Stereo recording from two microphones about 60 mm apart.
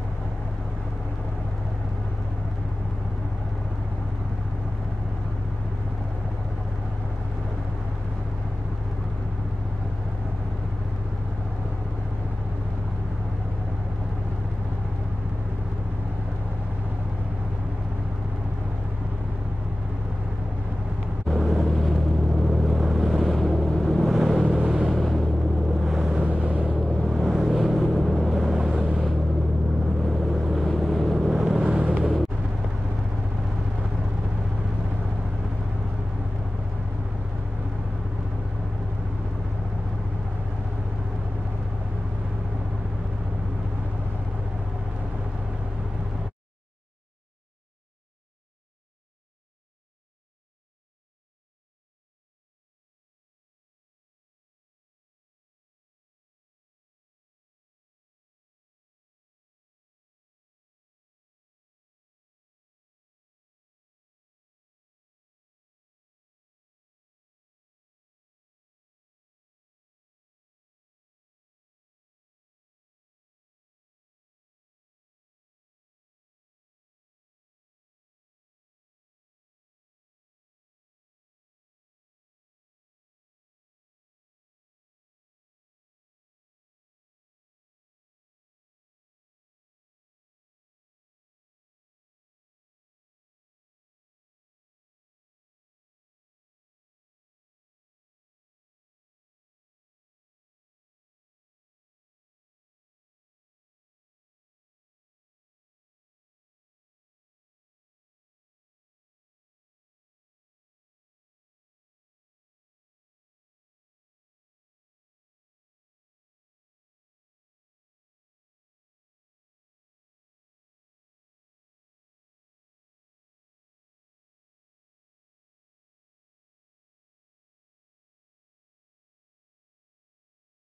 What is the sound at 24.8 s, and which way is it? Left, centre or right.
Vehicle, centre.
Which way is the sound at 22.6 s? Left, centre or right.
Centre.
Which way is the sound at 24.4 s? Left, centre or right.
Centre.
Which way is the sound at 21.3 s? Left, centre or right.
Centre.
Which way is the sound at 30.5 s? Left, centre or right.
Centre.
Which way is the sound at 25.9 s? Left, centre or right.
Centre.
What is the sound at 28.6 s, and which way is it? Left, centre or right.
Vehicle, centre.